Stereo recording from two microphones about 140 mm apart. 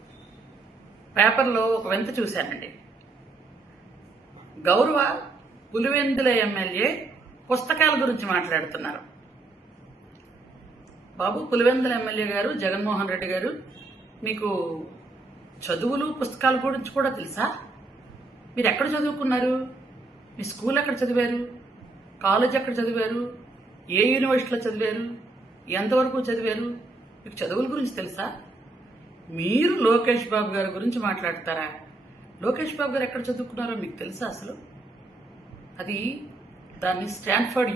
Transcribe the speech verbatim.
పేపర్లో ఒక వింత చూశానండి. గౌరవ పులివెందుల ఎమ్మెల్యే పుస్తకాల గురించి మాట్లాడుతున్నారు. బాబు, పులివెందుల ఎమ్మెల్యే గారు జగన్మోహన్ రెడ్డి గారు, మీకు చదువులు పుస్తకాల గురించి కూడా తెలుసా? మీరు ఎక్కడ చదువుకున్నారు? మీ స్కూల్ ఎక్కడ చదివారు? కాలేజ్ ఎక్కడ చదివారు? ఏ యూనివర్సిటీలో చదివారు? ఎంతవరకు చదివారు? మీకు చదువుల గురించి తెలుసా? మీరు లోకేష్ బాబు గారి గురించి మాట్లాడతారా? లోకేష్ బాబు గారు ఎక్కడ చదువుకున్నారో మీకు తెలుసా అసలు? అది దాన్ని స్టాన్ఫర్డ్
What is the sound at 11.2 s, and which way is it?
A man's voice, 20° left (ahead or behind).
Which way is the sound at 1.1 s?
15° left (ahead or behind).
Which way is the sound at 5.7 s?
15° left (ahead or behind).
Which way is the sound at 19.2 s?
15° left (ahead or behind).